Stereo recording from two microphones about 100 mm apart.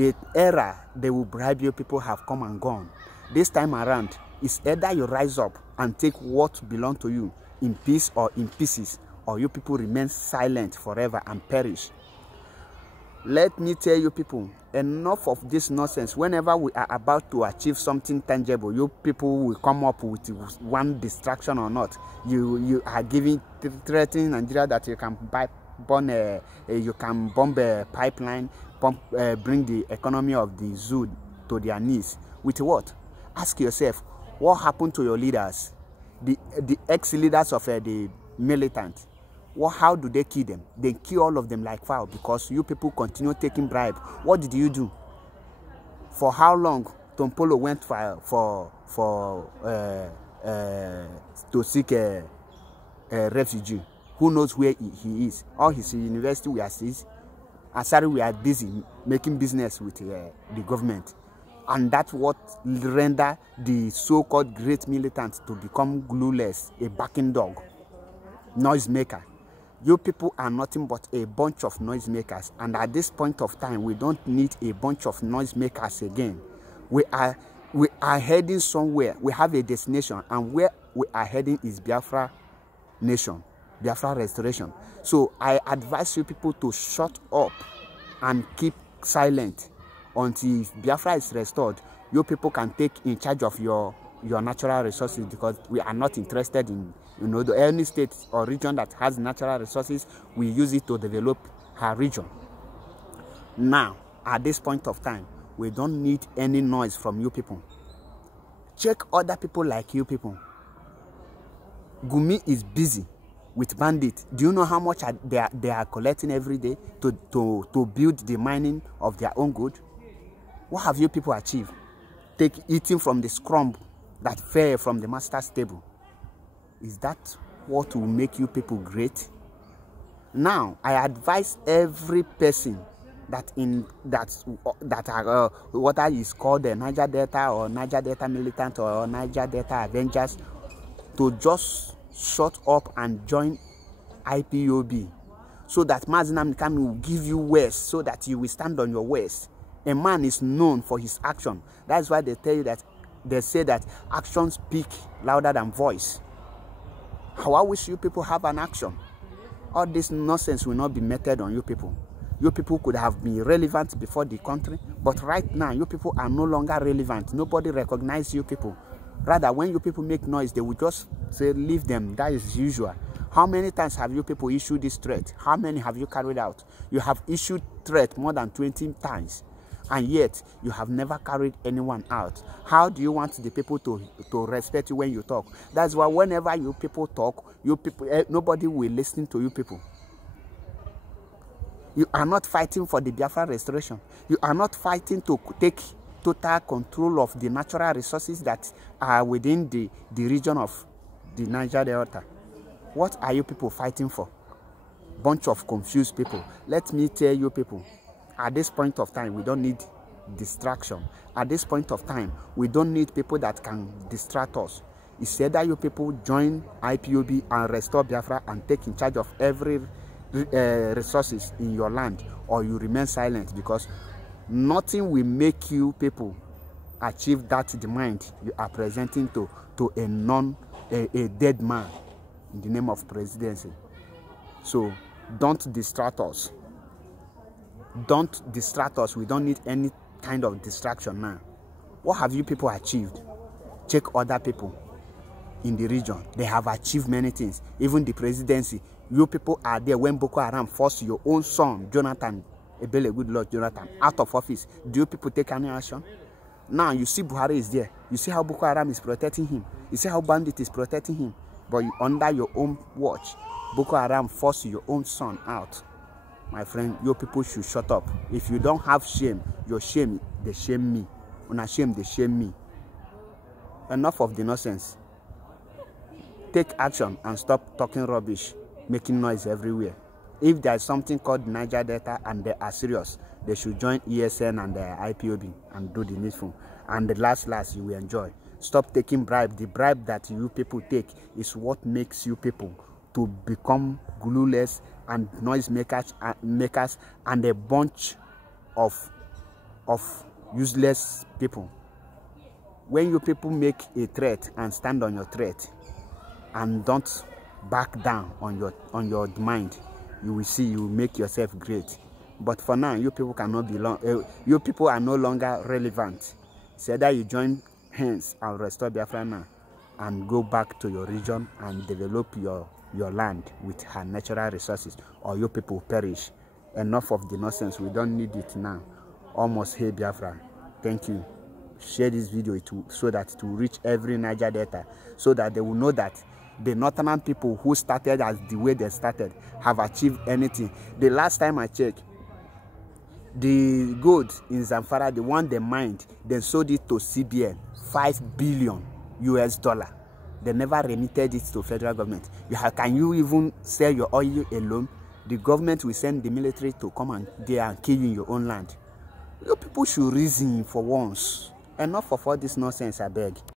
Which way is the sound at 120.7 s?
25° right (ahead or behind).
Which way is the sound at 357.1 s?
20° right (ahead or behind).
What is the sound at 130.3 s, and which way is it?
A woman's voice, 20° right (ahead or behind).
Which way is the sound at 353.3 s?
20° right (ahead or behind).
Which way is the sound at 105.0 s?
5° left (ahead or behind).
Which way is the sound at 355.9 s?
25° right (ahead or behind).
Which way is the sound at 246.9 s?
Centre (ahead or behind).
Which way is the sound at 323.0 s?
15° right (ahead or behind).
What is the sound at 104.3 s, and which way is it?
Speech, 20° right (ahead or behind).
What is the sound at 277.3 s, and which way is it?
Speech, 20° right (ahead or behind).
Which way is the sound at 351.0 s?
25° right (ahead or behind).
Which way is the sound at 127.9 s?
5° left (ahead or behind).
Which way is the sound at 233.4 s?
20° right (ahead or behind).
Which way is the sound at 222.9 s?
20° right (ahead or behind).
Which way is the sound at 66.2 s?
25° right (ahead or behind).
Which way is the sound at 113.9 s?
25° right (ahead or behind).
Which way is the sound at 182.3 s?
20° right (ahead or behind).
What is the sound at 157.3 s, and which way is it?
Speech, 15° right (ahead or behind).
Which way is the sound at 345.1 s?
20° right (ahead or behind).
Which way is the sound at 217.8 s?
15° right (ahead or behind).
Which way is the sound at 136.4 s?
20° right (ahead or behind).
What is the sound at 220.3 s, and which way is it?
Speech, 20° right (ahead or behind).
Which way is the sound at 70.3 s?
25° right (ahead or behind).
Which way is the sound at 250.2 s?
10° left (ahead or behind).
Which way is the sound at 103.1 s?
25° right (ahead or behind).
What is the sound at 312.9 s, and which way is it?
Speech, 20° right (ahead or behind).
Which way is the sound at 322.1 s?
5° left (ahead or behind).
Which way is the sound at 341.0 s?
20° right (ahead or behind).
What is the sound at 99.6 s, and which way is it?
Speech, 20° right (ahead or behind).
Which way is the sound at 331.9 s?
20° right (ahead or behind).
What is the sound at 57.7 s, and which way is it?
Speech, 25° right (ahead or behind).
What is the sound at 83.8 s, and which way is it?
A man's voice, 20° right (ahead or behind).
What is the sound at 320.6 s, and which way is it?
Speech, 20° right (ahead or behind).